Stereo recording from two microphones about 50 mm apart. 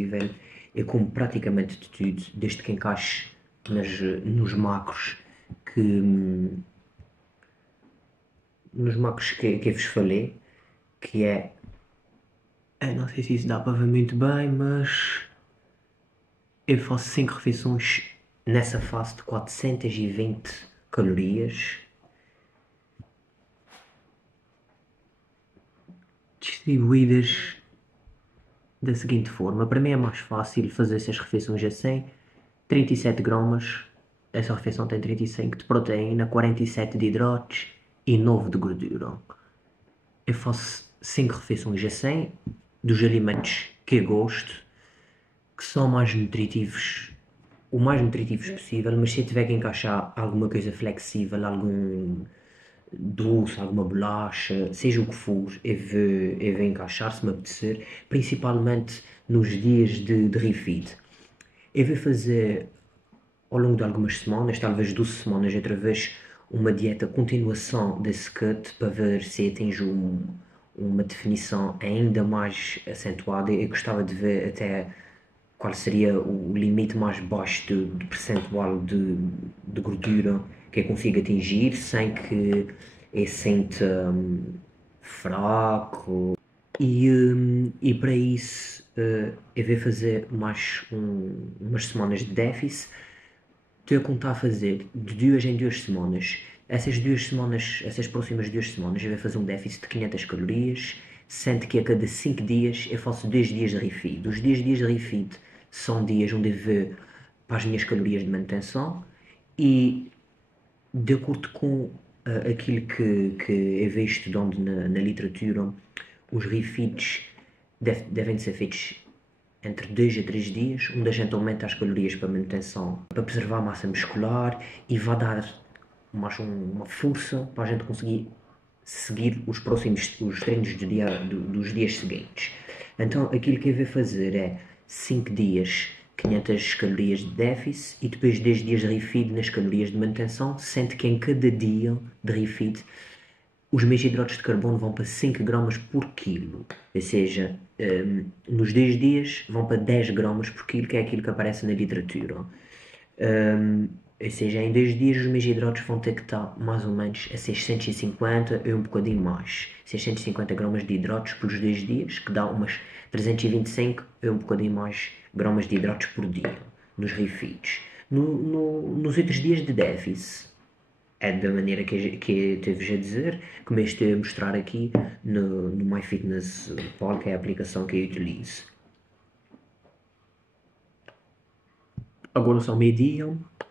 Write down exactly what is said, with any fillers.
é como praticamente de tudo, desde que encaixe nas, nos macros que nos macros que, que eu vos falei, que é, eu não sei se isso dá para ver muito bem, mas eu faço cinco refeições nessa fase de quatrocentas e vinte calorias, distribuídas da seguinte forma. Para mim é mais fácil fazer essas refeições assim: trinta e sete gramas, essa refeição tem trinta e cinco de proteína, quarenta e sete de hidratos e nove de gordura. Eu faço cinco refeições assim, dos alimentos que eu gosto, que são mais nutritivos, o mais nutritivos possível, mas se eu tiver que encaixar alguma coisa flexível, algum doce, alguma bolacha, seja o que for, eu vou, eu vou encaixar se me apetecer, principalmente nos dias de, de refeed. Eu vou fazer ao longo de algumas semanas, talvez doze semanas, outra vez, uma dieta continuação desse cut para ver se atinge um, uma definição ainda mais acentuada. Eu gostava de ver até qual seria o limite mais baixo de, de percentual de, de gordura que eu consigo atingir sem que eu sinta um, fraco. E, um, e para isso uh, eu vou fazer mais um, umas semanas de déficit. Estou a contar a fazer de duas em duas semanas. Essas duas semanas, essas próximas duas semanas eu vou fazer um déficit de quinhentas calorias, sendo que a cada cinco dias eu faço dois dias de refeed. Os dois dias de refeed são dias onde eu vou para as minhas calorias de manutenção e, de acordo com uh, aquilo que, que eu vejo estudando na, na literatura, os refeeds deve, devem ser feitos entre dois a três dias, onde a gente aumenta as calorias para manutenção, para preservar a massa muscular e vai dar mais um, uma força para a gente conseguir seguir os próximos os treinos do dia, do, dos dias seguintes. Então aquilo que eu vou fazer é cinco dias, quinhentas calorias de déficit e depois dez dias de refeed nas calorias de manutenção, sendo que em cada dia de refeed os meus hidratos de carbono vão para cinco gramas por quilo, ou seja, um, nos dez dias vão para dez gramas por quilo, que é aquilo que aparece na literatura. Um, ou seja, em dois dias os meus hidratos vão ter que estar mais ou menos a seiscentos e cinquenta ou um bocadinho mais, seiscentos e cinquenta gramas de hidratos pelos dois dias, que dá umas trezentos e vinte e cinco ou um bocadinho mais gramas de hidratos por dia, nos refeeds. No, no, nos outros dias de déficit, é da maneira que, que eu te a dizer, como eu estou a mostrar aqui no, no MyFitnessPal, que é a aplicação que eu utilizo. Agora são meio-dia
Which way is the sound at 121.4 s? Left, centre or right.
Centre.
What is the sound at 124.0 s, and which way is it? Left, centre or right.
A man's voice, left.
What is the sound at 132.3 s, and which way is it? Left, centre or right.
Speech, centre.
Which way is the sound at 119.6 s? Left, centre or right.
Centre.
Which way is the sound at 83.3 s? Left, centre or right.
Left.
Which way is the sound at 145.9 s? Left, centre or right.
Left.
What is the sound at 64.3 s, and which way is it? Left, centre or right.
Speech, centre.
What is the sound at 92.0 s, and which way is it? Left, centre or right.
Speech, centre.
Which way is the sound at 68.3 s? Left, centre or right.
Left.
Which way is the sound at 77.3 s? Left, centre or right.
Centre.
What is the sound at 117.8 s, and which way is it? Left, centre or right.
Speech, centre.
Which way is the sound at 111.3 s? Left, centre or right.
Left.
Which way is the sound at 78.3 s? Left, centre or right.
Left.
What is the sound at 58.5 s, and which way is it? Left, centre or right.
Speech, centre.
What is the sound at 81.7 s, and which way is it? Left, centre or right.
Speech, centre.